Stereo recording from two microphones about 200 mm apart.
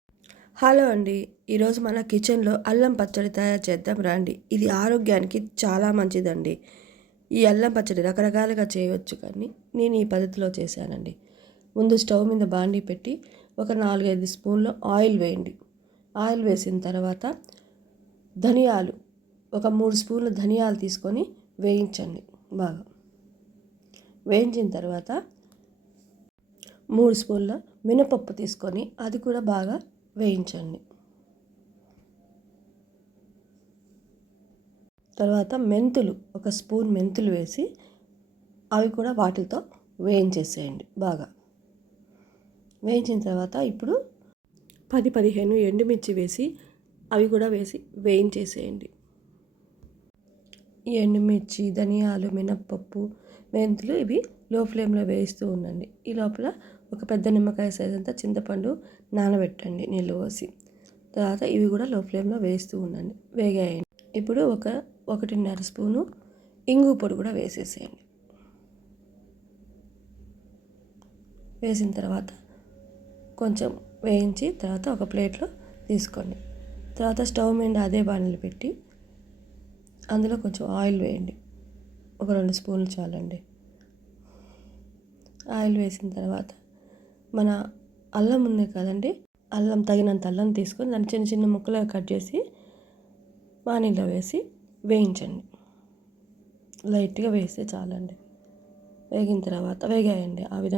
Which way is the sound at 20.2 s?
20° right (ahead or behind).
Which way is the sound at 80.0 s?
15° right (ahead or behind).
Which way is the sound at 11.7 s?
20° right (ahead or behind).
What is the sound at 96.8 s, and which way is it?
A woman's voice, 10° right (ahead or behind).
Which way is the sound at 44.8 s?
40° right (ahead or behind).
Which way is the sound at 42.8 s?
20° right (ahead or behind).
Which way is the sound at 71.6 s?
15° right (ahead or behind).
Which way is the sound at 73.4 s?
10° right (ahead or behind).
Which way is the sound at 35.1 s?
15° right (ahead or behind).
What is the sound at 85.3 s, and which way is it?
A woman's voice, 20° right (ahead or behind).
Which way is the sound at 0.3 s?
45° right (ahead or behind).